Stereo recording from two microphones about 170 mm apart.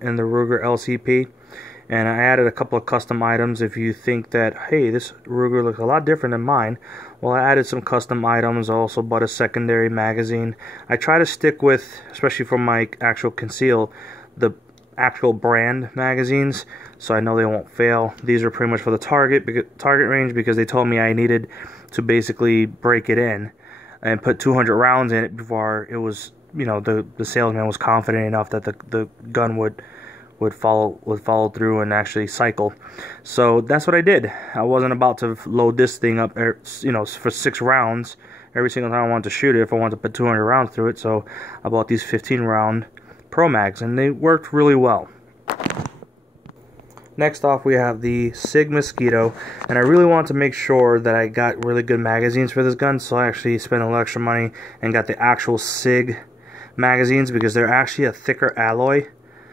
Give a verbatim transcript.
in the Ruger L C P, and I added a couple of custom items. If you think that, hey, this Ruger looks a lot different than mine, well, I added some custom items. I also bought a secondary magazine. I try to stick with, especially for my actual conceal, the actual brand magazines, so I know they won't fail. These are pretty much for the target target range, because they told me I needed to basically break it in and put two hundred rounds in it before it was, you know, the the salesman was confident enough that the the gun would would follow would follow through and actually cycle. So that's what I did. I wasn't about to load this thing up, you know, for six rounds every single time I wanted to shoot it if I wanted to put two hundred rounds through it. So I bought these fifteen round Pro Mags, and they worked really well. Next off, we have the Sig Mosquito, and I really wanted to make sure that I got really good magazines for this gun, so I actually spent a little extra money and got the actual Sig magazines, because they're actually a thicker alloy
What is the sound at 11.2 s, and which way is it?
Speech, 65° left (ahead or behind).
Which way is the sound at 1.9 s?
10° right (ahead or behind).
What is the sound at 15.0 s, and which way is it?
Speech, 15° right (ahead or behind).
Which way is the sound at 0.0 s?
10° right (ahead or behind).